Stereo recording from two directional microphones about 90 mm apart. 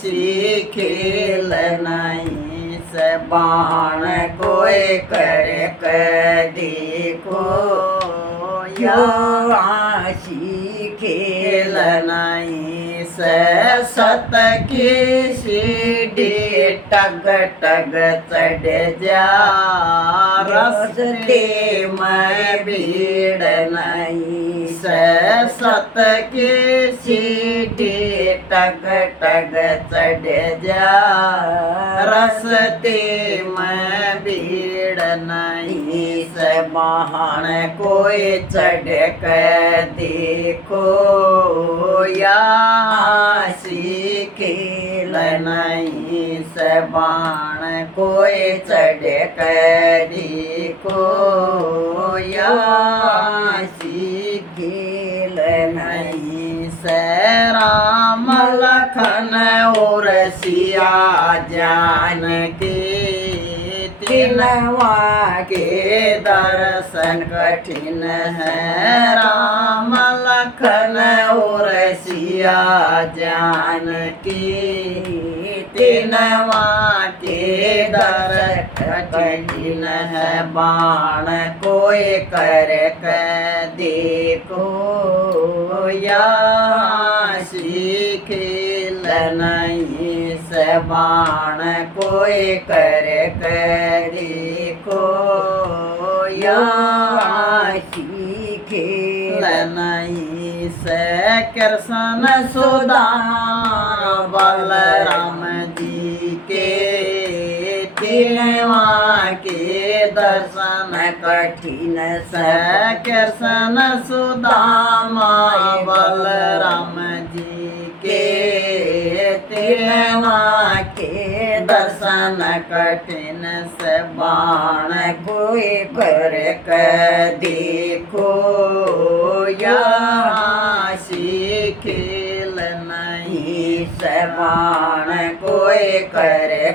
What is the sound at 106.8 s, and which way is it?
Music, 20° left (ahead or behind).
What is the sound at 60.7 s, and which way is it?
Mantra, 20° left (ahead or behind).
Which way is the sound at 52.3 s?
20° left (ahead or behind).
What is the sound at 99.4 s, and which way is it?
Music, 20° left (ahead or behind).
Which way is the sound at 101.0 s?
20° left (ahead or behind).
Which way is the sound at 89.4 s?
20° left (ahead or behind).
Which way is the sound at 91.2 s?
20° left (ahead or behind).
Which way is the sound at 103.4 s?
20° left (ahead or behind).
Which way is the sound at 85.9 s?
20° left (ahead or behind).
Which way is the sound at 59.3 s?
20° left (ahead or behind).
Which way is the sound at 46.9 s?
20° left (ahead or behind).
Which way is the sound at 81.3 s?
20° left (ahead or behind).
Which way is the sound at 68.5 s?
25° left (ahead or behind).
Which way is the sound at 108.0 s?
20° left (ahead or behind).